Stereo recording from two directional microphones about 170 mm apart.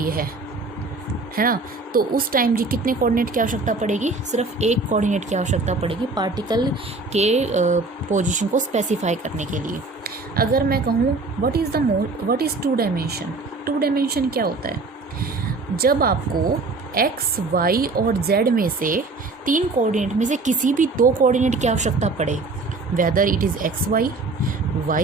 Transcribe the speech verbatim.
है है ना। तो उस टाइम जी कितने कोऑर्डिनेट की आवश्यकता पड़ेगी, सिर्फ एक कोऑर्डिनेट की आवश्यकता पड़ेगी पार्टिकल के पोजीशन को स्पेसिफाई करने के लिए। अगर मैं कहूँ what is the mode what is to dimension, to dimension क्या होता है, जब आपको एक्स वाई और जेड में से तीन कोऑर्डिनेट में से किसी भी दो कोऑर्डिनेट की आवश्यकता पड़े, whether it is x Y Y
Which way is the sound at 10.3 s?
60° right (ahead or behind).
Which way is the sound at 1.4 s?
60° right (ahead or behind).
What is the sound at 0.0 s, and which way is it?
Speech, 60° right (ahead or behind).